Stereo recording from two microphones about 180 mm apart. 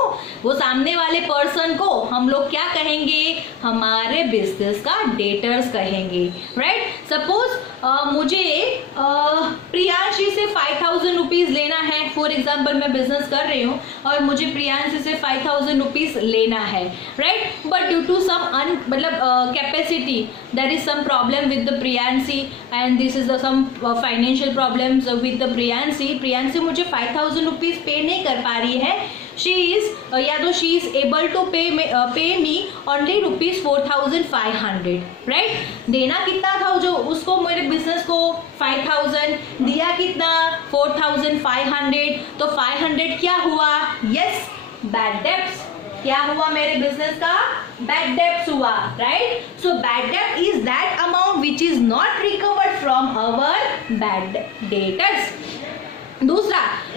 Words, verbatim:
वो सामने वाले पर्सन को हम लोग क्या कहेंगे, हमारे बिजनेस का डेटर्स कहेंगे, राइट। सपोज मुझे प्रियांशी से फाइव थाउजेंड रुपीज लेना है, फॉर एग्जाम्पल मैं बिजनेस कर रही हूँ और मुझे प्रियांशी से फाइव थाउजेंड रुपीज लेना है, right. But due to some अन मतलब capacity there is some problem with the Priyanshi and this is the some financial problems with the Priyanshi. Priyanshi मुझे फाइव थाउजेंड रुपीज पे नहीं कर पा रही है, she is uh, या तो she is able to pay me, uh, pay me only rupees four thousand five hundred, right। देना कितना था जो उसको, मेरे बिजनेस को five thousand, दिया कितना four thousand five hundred, तो five hundred क्या हुआ, yes bad debts, क्या हुआ मेरे बिजनेस का, bad debts हुआ, right। so bad debt is that amount which is not recovered from our bad debtors। दूसरा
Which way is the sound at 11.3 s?
25° left (ahead or behind).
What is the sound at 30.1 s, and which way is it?
A woman's voice, 25° left (ahead or behind).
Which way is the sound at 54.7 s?
30° left (ahead or behind).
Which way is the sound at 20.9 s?
30° left (ahead or behind).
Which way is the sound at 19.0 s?
25° left (ahead or behind).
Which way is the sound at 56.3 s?
25° left (ahead or behind).